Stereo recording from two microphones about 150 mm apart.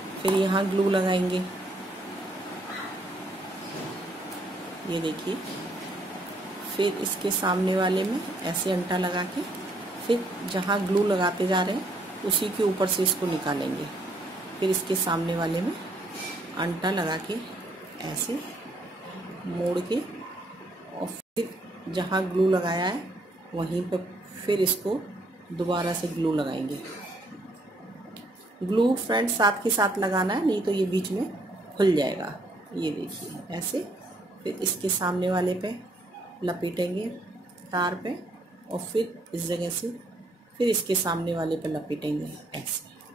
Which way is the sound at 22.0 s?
30° right (ahead or behind).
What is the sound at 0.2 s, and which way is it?
Speech, 35° right (ahead or behind).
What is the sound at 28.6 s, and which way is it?
A woman's voice, 30° right (ahead or behind).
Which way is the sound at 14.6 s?
30° right (ahead or behind).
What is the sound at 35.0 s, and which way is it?
Speech, 30° right (ahead or behind).